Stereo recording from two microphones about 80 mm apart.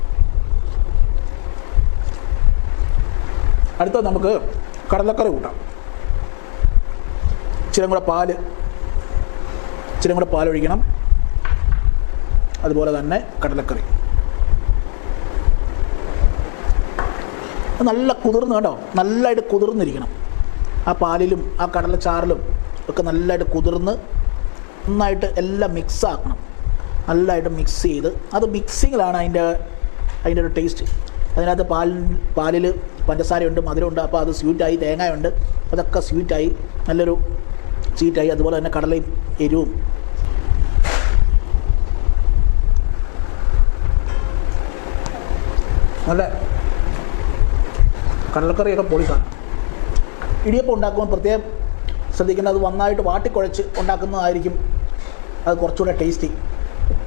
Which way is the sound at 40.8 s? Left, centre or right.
Centre.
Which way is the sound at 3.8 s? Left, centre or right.
Centre.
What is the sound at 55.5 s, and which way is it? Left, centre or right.
Speech, left.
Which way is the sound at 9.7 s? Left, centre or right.
Centre.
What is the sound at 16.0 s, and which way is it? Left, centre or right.
Boat, left.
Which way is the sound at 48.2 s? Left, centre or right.
Left.